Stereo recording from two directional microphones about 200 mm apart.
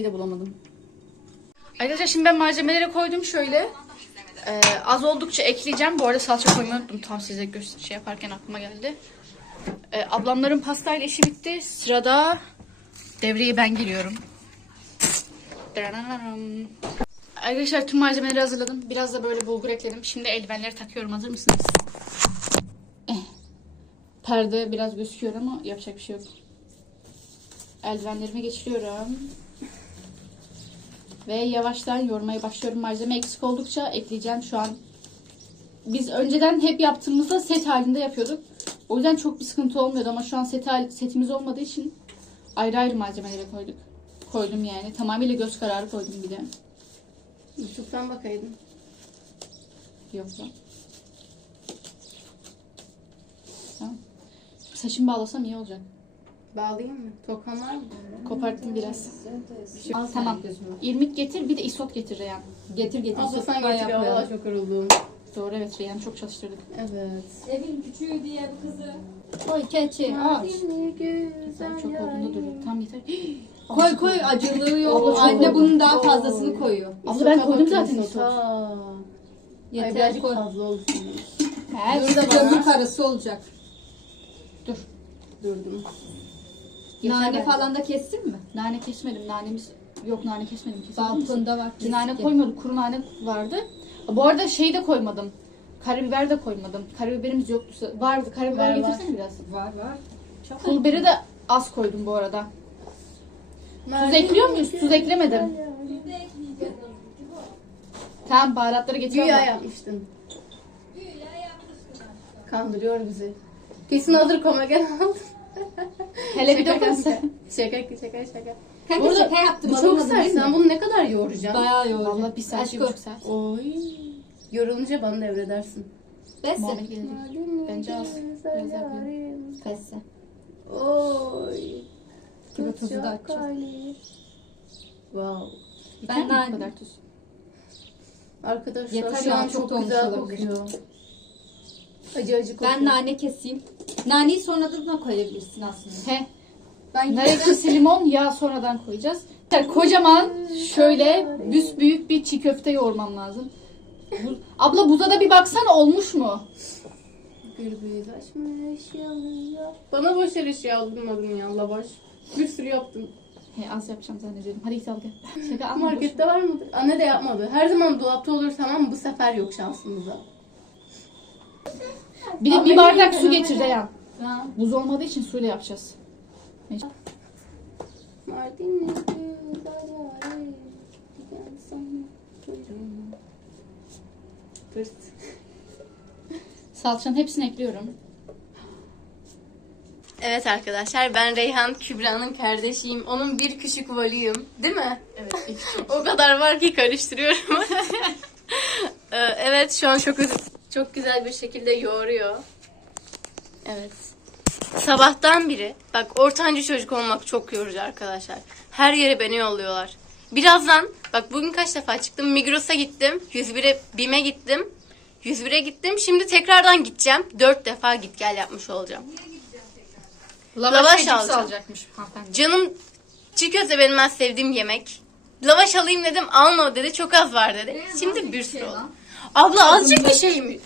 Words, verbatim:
de bulamadım. Arkadaşlar şimdi ben malzemeleri koydum şöyle. Ee, az oldukça ekleyeceğim. Bu arada salça koymayı unuttum. Tam size göster şey yaparken aklıma geldi. Ee, ablamların pastayla işi bitti. Sırada devreye ben giriyorum. Arkadaşlar tüm malzemeleri hazırladım. Biraz da böyle bulgur ekledim. Şimdi eldivenleri takıyorum. Hazır mısınız? Eh. Perde biraz gözüküyor ama yapacak bir şey yok. Eldivenlerimi geçiriyorum. Ve yavaştan yoğurmaya başlıyorum. Malzeme eksik oldukça ekleyeceğim şu an. Biz önceden hep yaptığımızda set halinde yapıyorduk. O yüzden çok bir sıkıntı olmuyordu ama şu an set hal, setimiz olmadığı için ayrı ayrı malzemeleri koyduk. Koydum yani. Tamamıyla göz kararı koydum bir de. Yusuf'tan bakaydın. Yok lan. Tamam. Saçımı bağlasam iyi olacak. Bağlayayım mı? Tokan var mı? Koparttım biraz. Şey, tamam. İrmik getir, bir de isot getir Reyhan. Getir getir. Abla sen getir. Allah çok yoruldum. Doğru evet Reyhan çok çalıştırdık. Evet. Evin küçüğü diye bu kızı. Koy keçi aç. Güzel çok olduğunda durur. Tam yeter. Koy koy acılığı yok. Anne bunun daha fazlasını koyuyor. Abla ben koydum zaten isot. Yeter birazcık fazla olsun. Dur da gömük arası olacak. Dur. Durdum. Nane ben. Falan da kestin mi? Nane kesmedim. Nanemiz yok nane kesmedim. Balkonda var. Biz nane koymadık. Kuru nane vardı. Bu arada şey de koymadım. Karabiber de koymadım. Karabiberimiz yoktu. Vardı. Karabiber getirsene biraz. Var var. Çok pul biberi de az koydum bu arada. Tuz ekliyor muyuz? Tuz eklemedim. Tamam baharatları getiriyorum. Güya yapmıştın. Kandırıyor bizi. Kesin hazır komagen aldım. Hele bir dokun sen. Şaka şaka şaka. Kanka burada şaka yaptım. Bu çok sert. Sen bunu ne kadar yoğuracaksın? Bayağı yoğuracağım. Valla bir saat, bir buçuk saat. Oy. Yorulunca bana devredersin. Besse. Bence az. Biraz yapayım. Besse. Oy. Gibi tuzu da açacağız. Wow. Ben de aynı kadar tuz. Arkadaşlar yeter şu an çok, çok güzel kokuyor. Acı acı kokuyor. Ben nane keseyim. Naneyi sonradan koyabilirsin aslında. He. Ben nar ekşisi limon yağı sonradan koyacağız. Kocaman şöyle büsbüyük bir çiğ köfte yoğurmam lazım. Abla buza da bir baksana olmuş mu? Gülbüyüz açmış yalıyor. Bana boş her işi aldırmadın ya lavaş. Bir sürü yaptım. He az yapacağım zannediyorum. Hadi git al gel. Şaka markette var mıdır? Anne de yapmadı. Her zaman dolapta olur tamam mı? Bu sefer yok şansımıza. Bir de abi bir bardak su getir Reyhan. Buz olmadığı için suyla yapacağız. Salçanın hepsini ekliyorum. Evet arkadaşlar ben Reyhan Kübra'nın kardeşiyim. Onun bir küçük valiyim. Değil mi? Evet. O kadar var ki karıştırıyorum. Evet şu an çok çok güzel bir şekilde yoğuruyor. Evet. Sabahtan beri bak ortanca çocuk olmak çok yorucu arkadaşlar. Her yere beni yolluyorlar. Birazdan bak bugün kaç defa çıktım? Migros'a gittim. yüz bire BİM'e gittim. yüz bire gittim. Şimdi tekrardan gideceğim. dört defa git gel yapmış olacağım. Lavaş, Lavaş alacakmış hanımefendi. Canım çiğ köfte benim en sevdiğim yemek. Lavaş alayım dedim alma dedi çok az var dedi. Şimdi bir sürü oldu. Abla azıcık bir şey mi?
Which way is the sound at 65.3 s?
5° right (ahead or behind).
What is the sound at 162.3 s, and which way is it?
A woman's voice, 55° right (ahead or behind).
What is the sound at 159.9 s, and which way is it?
A woman's voice, 50° right (ahead or behind).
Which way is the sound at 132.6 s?
40° right (ahead or behind).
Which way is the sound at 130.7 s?
40° right (ahead or behind).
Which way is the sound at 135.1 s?
40° right (ahead or behind).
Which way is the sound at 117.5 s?
45° right (ahead or behind).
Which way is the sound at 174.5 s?
15° right (ahead or behind).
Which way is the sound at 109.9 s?
50° right (ahead or behind).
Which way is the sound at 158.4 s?
60° right (ahead or behind).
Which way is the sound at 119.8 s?
45° right (ahead or behind).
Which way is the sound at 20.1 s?
5° left (ahead or behind).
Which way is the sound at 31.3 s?
5° left (ahead or behind).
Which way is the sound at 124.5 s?
40° right (ahead or behind).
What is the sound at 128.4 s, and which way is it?
Speech, 50° right (ahead or behind).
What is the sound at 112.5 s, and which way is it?
A woman's voice, 45° right (ahead or behind).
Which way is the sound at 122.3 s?
45° right (ahead or behind).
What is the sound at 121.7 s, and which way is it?
A woman's voice, 30° right (ahead or behind).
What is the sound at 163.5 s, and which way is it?
A woman's voice, 10° right (ahead or behind).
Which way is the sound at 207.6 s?
Centre (ahead or behind).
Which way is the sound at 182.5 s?
45° right (ahead or behind).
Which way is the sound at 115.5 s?
55° right (ahead or behind).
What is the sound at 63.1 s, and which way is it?
A woman's voice, 55° right (ahead or behind).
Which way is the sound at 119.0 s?
35° right (ahead or behind).